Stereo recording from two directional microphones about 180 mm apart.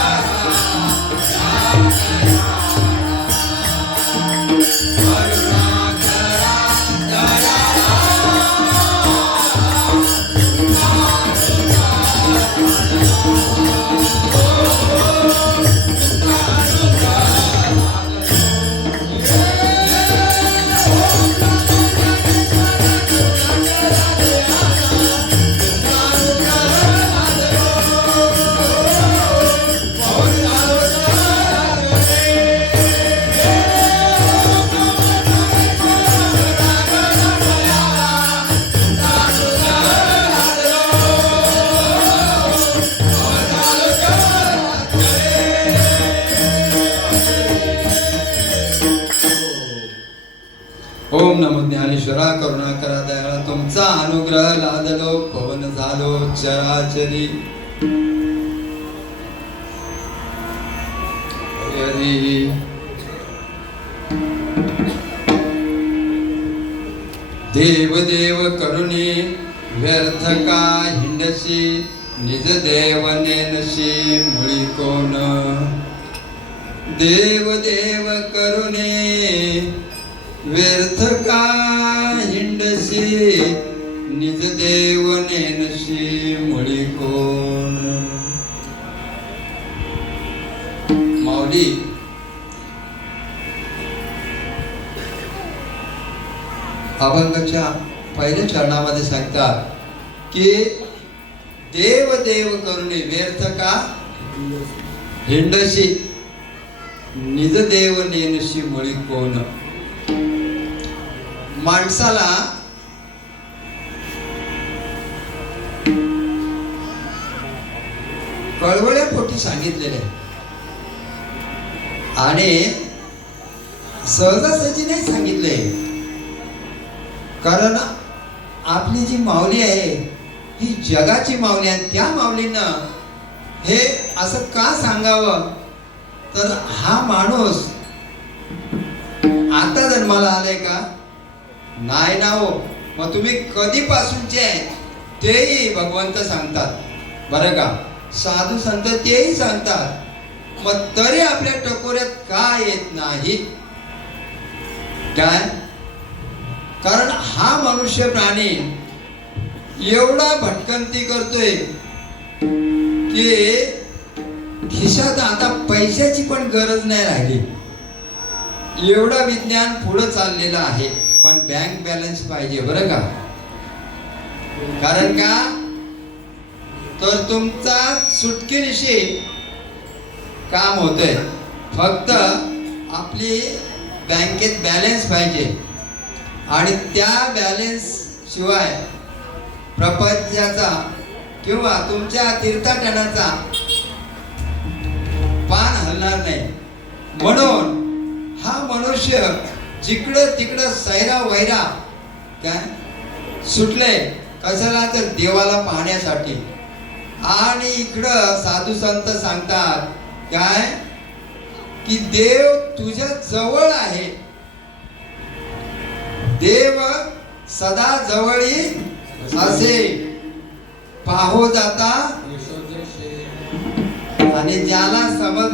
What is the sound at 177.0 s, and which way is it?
A man's voice, 30° left (ahead or behind).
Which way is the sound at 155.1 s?
35° left (ahead or behind).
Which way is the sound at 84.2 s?
30° left (ahead or behind).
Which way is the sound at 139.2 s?
30° left (ahead or behind).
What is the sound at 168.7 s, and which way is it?
A man's voice, 30° left (ahead or behind).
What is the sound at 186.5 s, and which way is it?
A man's voice, 30° left (ahead or behind).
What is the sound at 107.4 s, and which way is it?
A man's voice, 30° left (ahead or behind).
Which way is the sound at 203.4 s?
30° left (ahead or behind).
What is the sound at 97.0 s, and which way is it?
A man's voice, 30° left (ahead or behind).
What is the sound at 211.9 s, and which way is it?
A man's voice, 30° left (ahead or behind).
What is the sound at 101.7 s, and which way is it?
A man's voice, 30° left (ahead or behind).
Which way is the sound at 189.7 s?
30° left (ahead or behind).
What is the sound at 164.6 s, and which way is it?
A man's voice, 30° left (ahead or behind).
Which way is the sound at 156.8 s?
35° left (ahead or behind).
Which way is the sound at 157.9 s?
30° left (ahead or behind).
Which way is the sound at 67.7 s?
30° left (ahead or behind).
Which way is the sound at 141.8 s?
30° left (ahead or behind).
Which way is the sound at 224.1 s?
30° left (ahead or behind).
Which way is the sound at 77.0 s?
30° left (ahead or behind).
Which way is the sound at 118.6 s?
30° left (ahead or behind).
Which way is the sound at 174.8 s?
30° left (ahead or behind).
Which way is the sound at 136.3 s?
35° left (ahead or behind).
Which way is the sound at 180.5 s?
35° left (ahead or behind).